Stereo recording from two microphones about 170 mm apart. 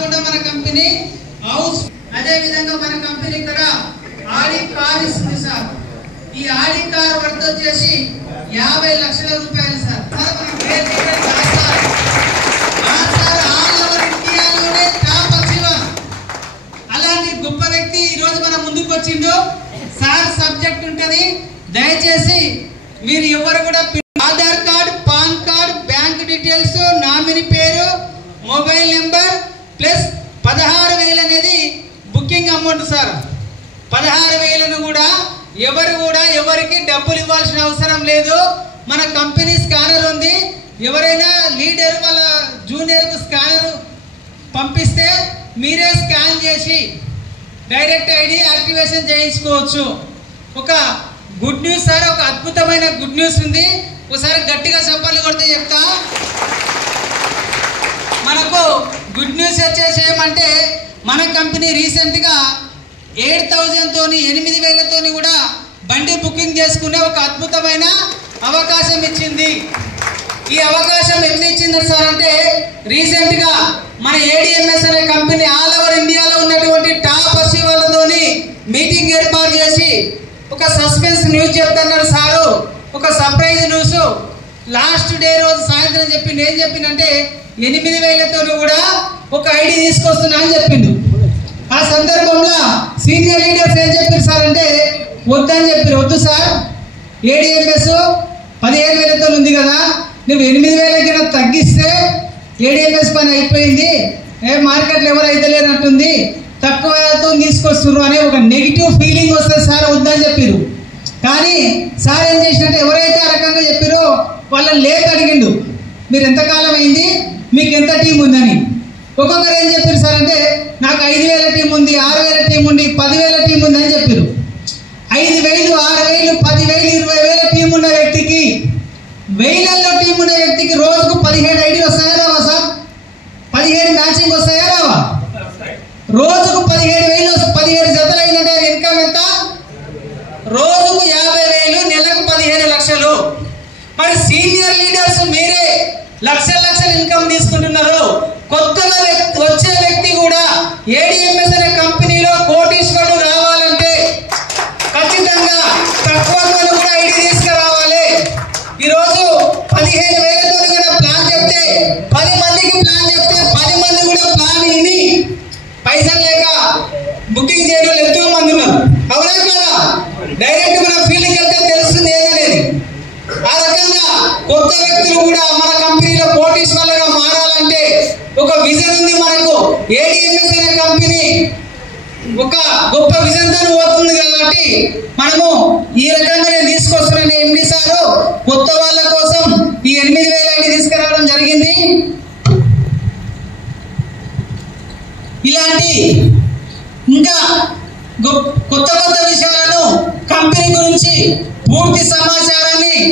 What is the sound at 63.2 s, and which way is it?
A man's voice, 40° right (ahead or behind).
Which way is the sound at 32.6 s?
90° right.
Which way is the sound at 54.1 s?
90° right.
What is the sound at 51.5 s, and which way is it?
Speech, 60° right (ahead or behind).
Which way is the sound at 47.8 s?
40° right (ahead or behind).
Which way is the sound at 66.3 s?
75° right (ahead or behind).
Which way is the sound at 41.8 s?
40° right (ahead or behind).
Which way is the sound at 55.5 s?
55° right (ahead or behind).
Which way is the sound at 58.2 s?
15° right (ahead or behind).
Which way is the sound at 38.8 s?
90° right.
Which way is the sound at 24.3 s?
90° right.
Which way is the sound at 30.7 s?
90° right.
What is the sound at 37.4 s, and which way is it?
A man's voice, 90° right.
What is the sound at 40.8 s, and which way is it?
A man's voice, 90° right.